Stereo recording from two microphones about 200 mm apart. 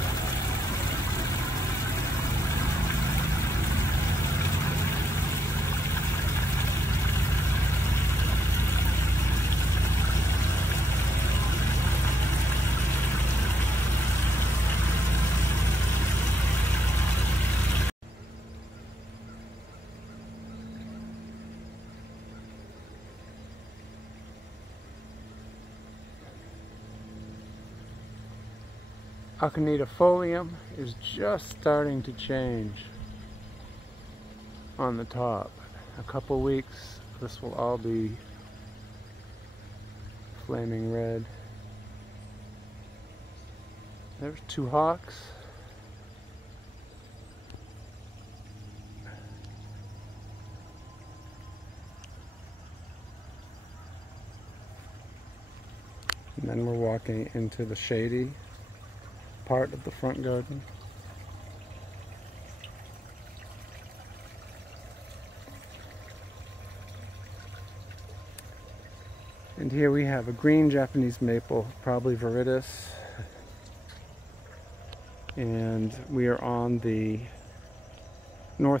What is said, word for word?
Aconitifolium is just starting to change on the top. A couple weeks, this will all be flaming red. There's two hawks. And then we're walking into the shady part of the front garden. And here we have a green Japanese maple, probably viridis. And we are on the north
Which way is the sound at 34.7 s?
10° left (ahead or behind).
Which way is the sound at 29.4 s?
5° left (ahead or behind).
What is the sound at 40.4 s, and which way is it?
Speech, 10° left (ahead or behind).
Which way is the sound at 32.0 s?
25° left (ahead or behind).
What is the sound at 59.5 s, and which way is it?
Speech, 15° left (ahead or behind).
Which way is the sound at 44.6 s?
5° left (ahead or behind).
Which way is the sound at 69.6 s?
10° left (ahead or behind).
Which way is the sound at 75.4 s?
10° left (ahead or behind).